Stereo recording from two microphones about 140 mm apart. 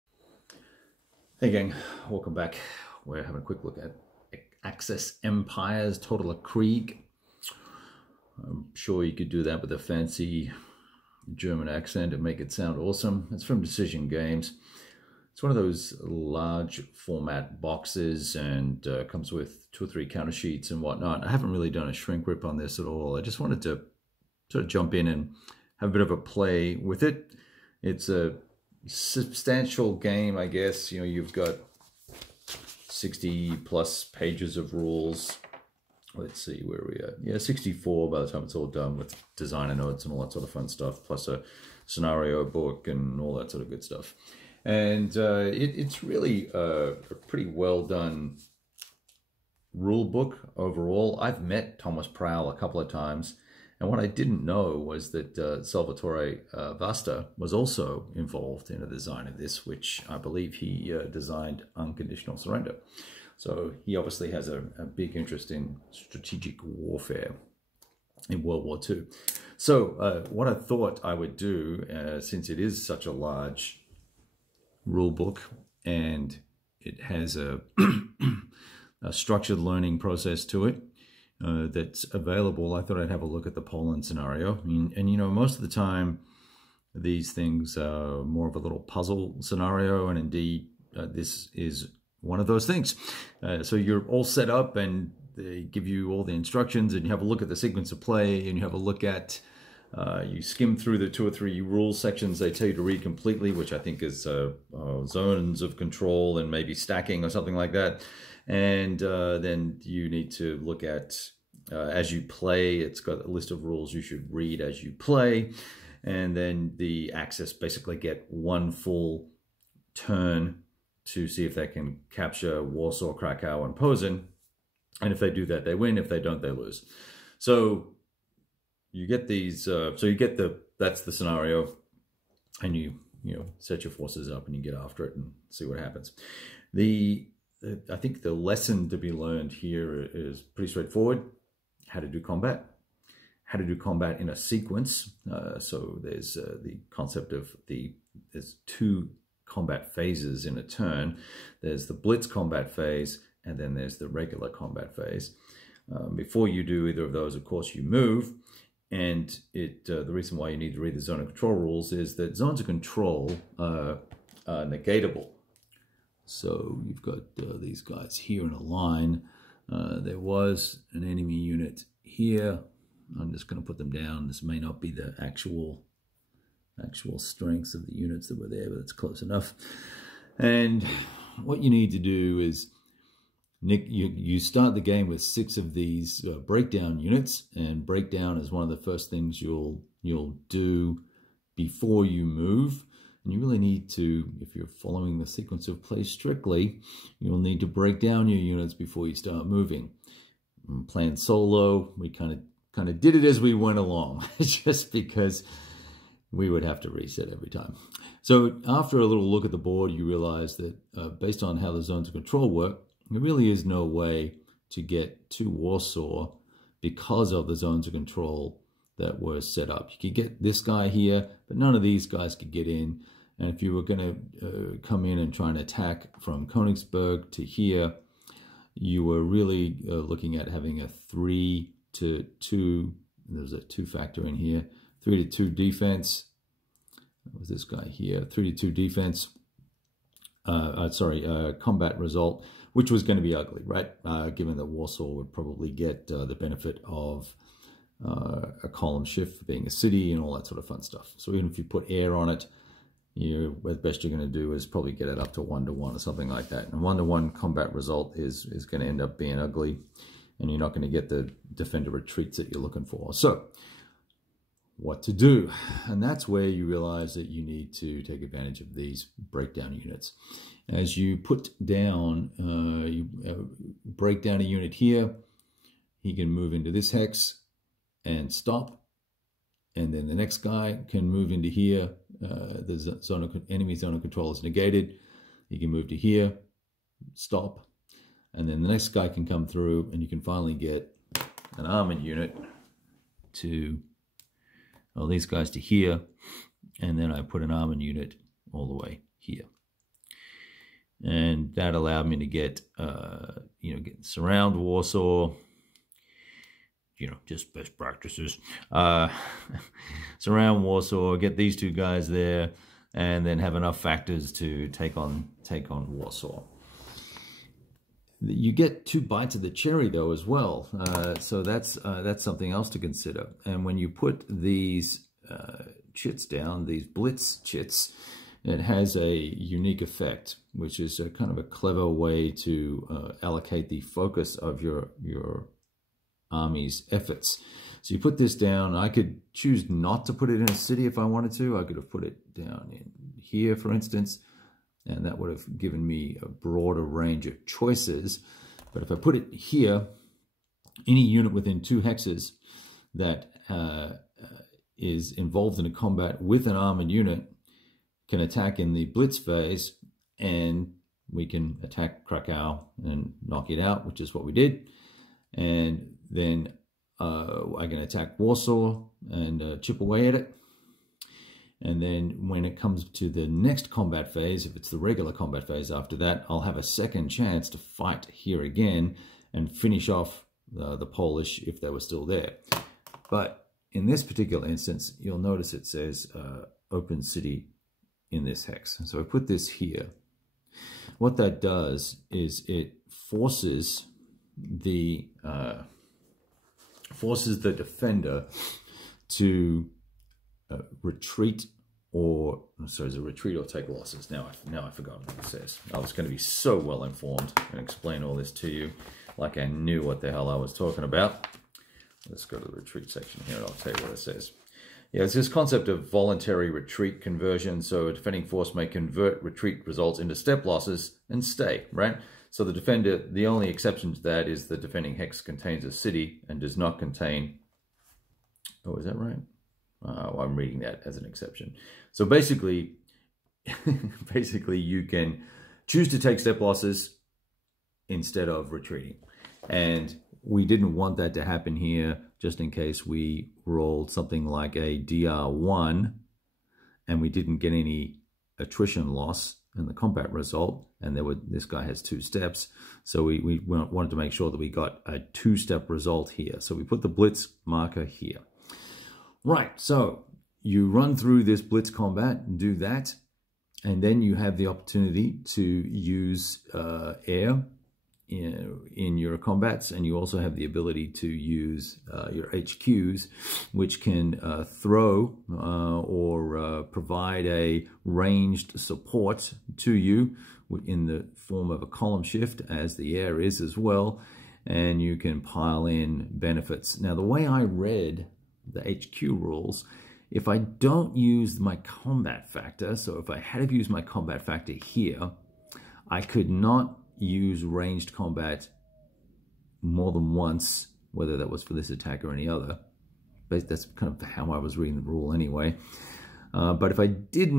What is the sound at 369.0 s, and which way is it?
Speech, 40° left (ahead or behind).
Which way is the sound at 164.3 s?
Centre (ahead or behind).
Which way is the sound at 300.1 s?
5° right (ahead or behind).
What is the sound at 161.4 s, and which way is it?
Speech, 10° left (ahead or behind).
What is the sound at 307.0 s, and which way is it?
Speech, 10° right (ahead or behind).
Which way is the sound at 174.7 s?
20° right (ahead or behind).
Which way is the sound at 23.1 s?
5° left (ahead or behind).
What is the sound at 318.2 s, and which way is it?
Speech, 40° left (ahead or behind).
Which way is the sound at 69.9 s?
10° left (ahead or behind).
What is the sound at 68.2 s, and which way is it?
Speech, centre (ahead or behind).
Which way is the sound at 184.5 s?
45° left (ahead or behind).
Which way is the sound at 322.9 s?
15° left (ahead or behind).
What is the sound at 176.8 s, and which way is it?
Speech, 25° right (ahead or behind).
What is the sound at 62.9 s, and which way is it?
Speech, 10° right (ahead or behind).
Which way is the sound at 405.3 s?
10° left (ahead or behind).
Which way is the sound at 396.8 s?
5° left (ahead or behind).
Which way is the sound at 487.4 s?
40° left (ahead or behind).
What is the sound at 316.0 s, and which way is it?
Speech, centre (ahead or behind).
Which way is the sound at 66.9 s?
15° left (ahead or behind).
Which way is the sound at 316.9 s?
25° left (ahead or behind).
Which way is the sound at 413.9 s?
10° left (ahead or behind).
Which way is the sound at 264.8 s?
35° left (ahead or behind).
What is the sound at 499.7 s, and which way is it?
Speech, 15° left (ahead or behind).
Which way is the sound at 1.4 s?
Centre (ahead or behind).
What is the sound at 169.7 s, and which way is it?
Speech, centre (ahead or behind).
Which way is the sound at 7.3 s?
10° right (ahead or behind).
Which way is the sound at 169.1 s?
15° left (ahead or behind).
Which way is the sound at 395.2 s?
10° left (ahead or behind).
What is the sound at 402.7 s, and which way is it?
Speech, 10° left (ahead or behind).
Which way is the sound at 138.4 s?
10° left (ahead or behind).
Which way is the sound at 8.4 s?
5° right (ahead or behind).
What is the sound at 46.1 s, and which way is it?
Speech, 5° right (ahead or behind).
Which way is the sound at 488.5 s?
20° left (ahead or behind).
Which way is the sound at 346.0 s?
20° left (ahead or behind).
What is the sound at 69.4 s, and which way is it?
Computer keyboard, centre (ahead or behind).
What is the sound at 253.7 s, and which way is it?
Speech, 35° left (ahead or behind).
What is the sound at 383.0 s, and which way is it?
Speech, 15° left (ahead or behind).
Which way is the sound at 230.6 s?
40° left (ahead or behind).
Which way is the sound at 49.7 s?
5° right (ahead or behind).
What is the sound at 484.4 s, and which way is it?
Speech, 15° left (ahead or behind).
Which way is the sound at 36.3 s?
Centre (ahead or behind).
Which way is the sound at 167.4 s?
50° left (ahead or behind).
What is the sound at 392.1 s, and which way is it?
Speech, 35° left (ahead or behind).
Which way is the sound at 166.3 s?
30° left (ahead or behind).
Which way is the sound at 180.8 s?
35° left (ahead or behind).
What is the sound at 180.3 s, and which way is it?
Speech, 10° left (ahead or behind).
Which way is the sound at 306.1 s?
5° right (ahead or behind).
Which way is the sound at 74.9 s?
5° right (ahead or behind).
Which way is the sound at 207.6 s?
35° left (ahead or behind).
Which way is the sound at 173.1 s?
5° left (ahead or behind).